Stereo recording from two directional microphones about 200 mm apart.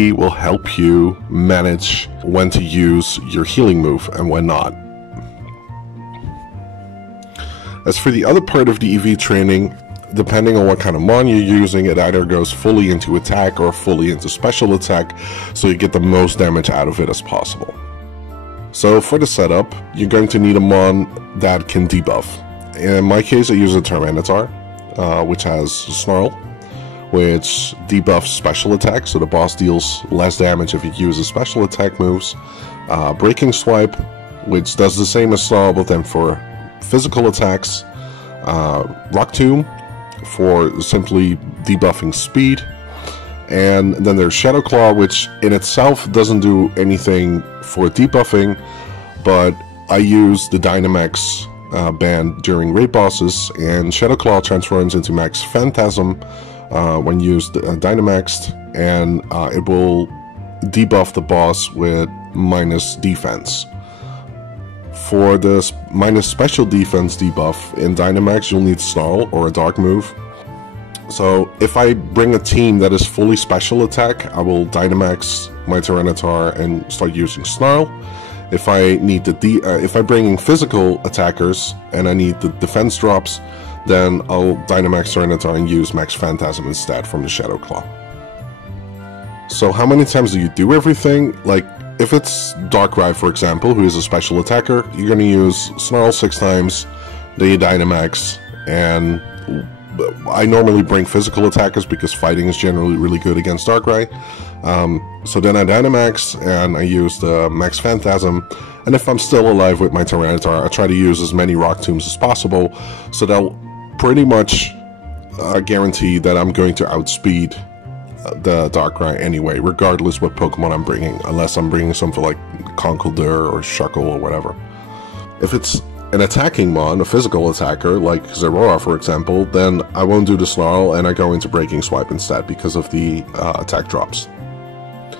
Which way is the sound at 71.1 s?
35° left (ahead or behind).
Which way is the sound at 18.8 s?
35° left (ahead or behind).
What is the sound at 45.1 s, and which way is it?
Speech, 35° left (ahead or behind).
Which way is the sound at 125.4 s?
30° left (ahead or behind).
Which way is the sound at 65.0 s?
35° left (ahead or behind).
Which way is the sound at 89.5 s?
35° left (ahead or behind).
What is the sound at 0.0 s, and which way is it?
Speech, 35° left (ahead or behind).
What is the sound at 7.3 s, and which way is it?
Speech, 35° left (ahead or behind).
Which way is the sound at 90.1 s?
35° left (ahead or behind).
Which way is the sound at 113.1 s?
35° left (ahead or behind).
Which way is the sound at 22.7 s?
40° left (ahead or behind).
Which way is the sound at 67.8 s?
35° left (ahead or behind).